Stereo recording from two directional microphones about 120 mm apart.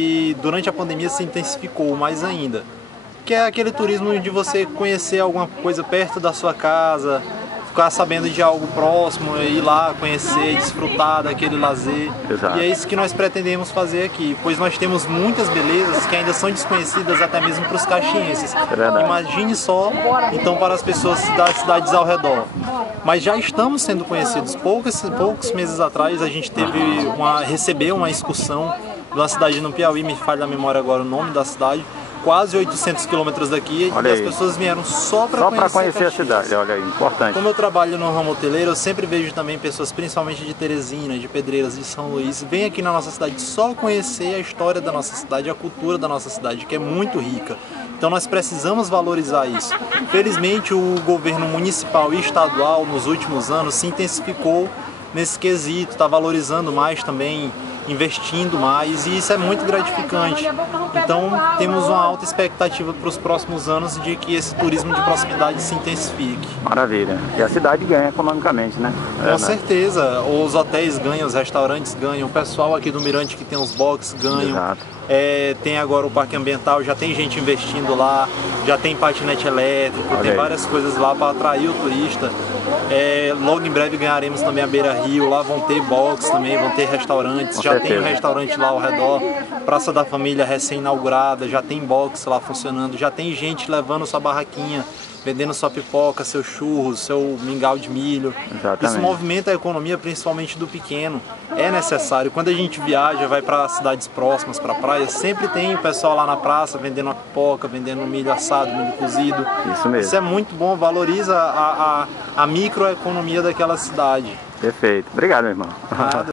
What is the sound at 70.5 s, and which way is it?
A man's voice, centre (ahead or behind).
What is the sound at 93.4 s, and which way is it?
A man's voice, 5° right (ahead or behind).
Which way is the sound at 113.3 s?
10° right (ahead or behind).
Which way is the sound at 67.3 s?
15° left (ahead or behind).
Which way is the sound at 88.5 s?
25° right (ahead or behind).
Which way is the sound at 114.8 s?
20° left (ahead or behind).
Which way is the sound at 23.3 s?
Centre (ahead or behind).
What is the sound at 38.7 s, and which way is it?
Speech, centre (ahead or behind).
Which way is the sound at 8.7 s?
35° right (ahead or behind).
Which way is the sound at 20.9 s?
30° right (ahead or behind).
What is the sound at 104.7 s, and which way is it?
Speech, 20° right (ahead or behind).